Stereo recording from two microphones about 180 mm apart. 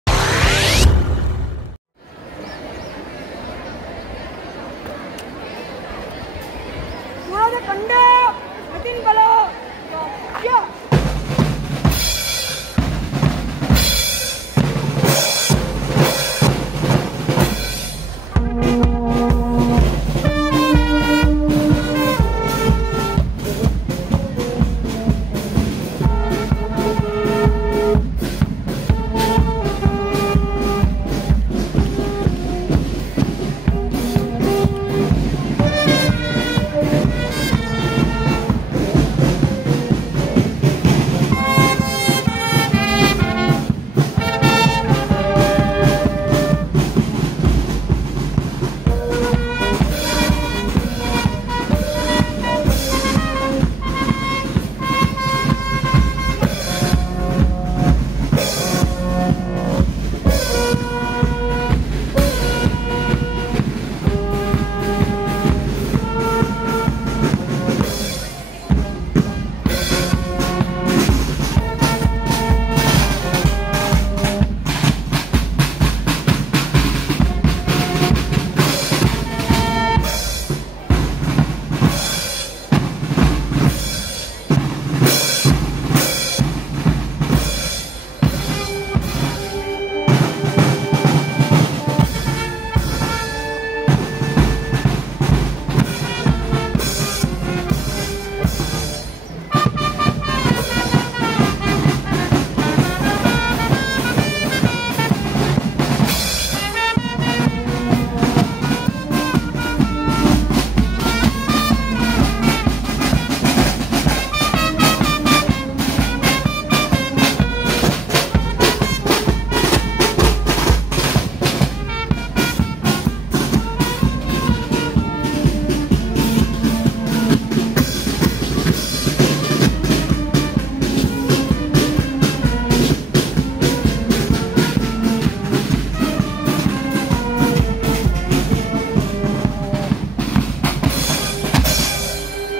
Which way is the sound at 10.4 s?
30° right (ahead or behind).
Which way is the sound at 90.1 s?
15° right (ahead or behind).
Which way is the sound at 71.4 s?
25° right (ahead or behind).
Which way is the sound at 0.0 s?
Centre (ahead or behind).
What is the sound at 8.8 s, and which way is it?
Chatter, 25° right (ahead or behind).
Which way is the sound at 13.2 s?
15° right (ahead or behind).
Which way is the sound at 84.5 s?
20° right (ahead or behind).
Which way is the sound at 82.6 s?
5° right (ahead or behind).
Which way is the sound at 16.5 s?
10° right (ahead or behind).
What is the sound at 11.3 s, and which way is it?
Drum, 10° right (ahead or behind).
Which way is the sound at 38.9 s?
20° right (ahead or behind).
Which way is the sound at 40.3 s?
35° right (ahead or behind).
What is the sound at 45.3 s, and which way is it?
Music, 25° right (ahead or behind).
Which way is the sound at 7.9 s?
20° right (ahead or behind).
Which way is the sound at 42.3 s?
10° right (ahead or behind).